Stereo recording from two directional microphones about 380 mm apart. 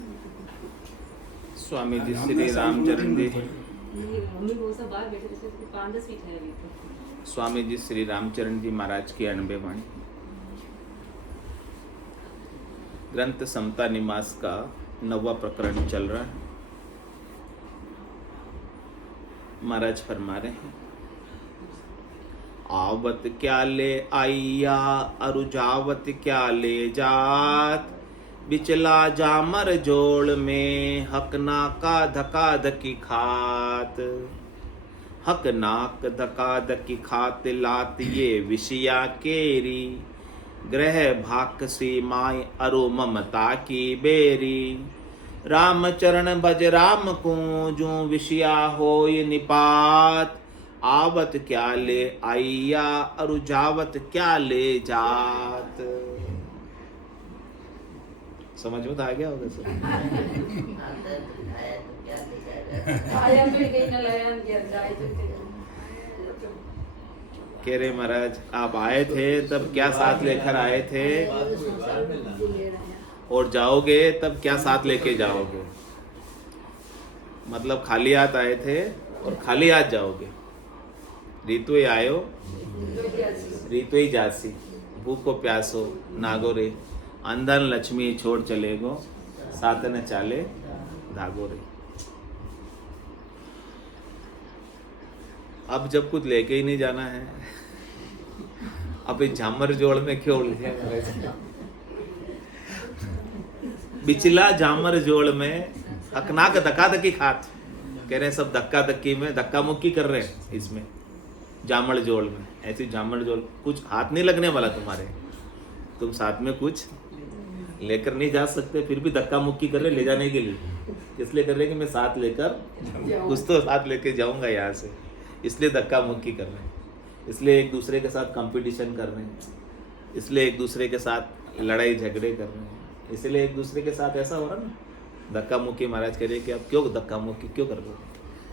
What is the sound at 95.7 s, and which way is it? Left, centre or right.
Speech, centre.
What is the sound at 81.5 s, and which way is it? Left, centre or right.
Speech, centre.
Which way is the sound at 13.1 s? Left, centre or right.
Centre.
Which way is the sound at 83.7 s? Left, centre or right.
Centre.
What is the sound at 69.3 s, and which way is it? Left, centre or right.
Speech, centre.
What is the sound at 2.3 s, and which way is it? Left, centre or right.
A man's voice, centre.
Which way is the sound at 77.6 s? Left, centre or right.
Centre.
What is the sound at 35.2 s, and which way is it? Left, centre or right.
Speech, centre.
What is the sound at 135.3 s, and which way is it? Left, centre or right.
Speech, centre.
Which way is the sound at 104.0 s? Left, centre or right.
Centre.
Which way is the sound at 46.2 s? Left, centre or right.
Centre.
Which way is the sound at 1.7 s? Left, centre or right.
Centre.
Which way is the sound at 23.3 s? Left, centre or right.
Centre.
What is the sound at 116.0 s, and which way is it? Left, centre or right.
Speech, centre.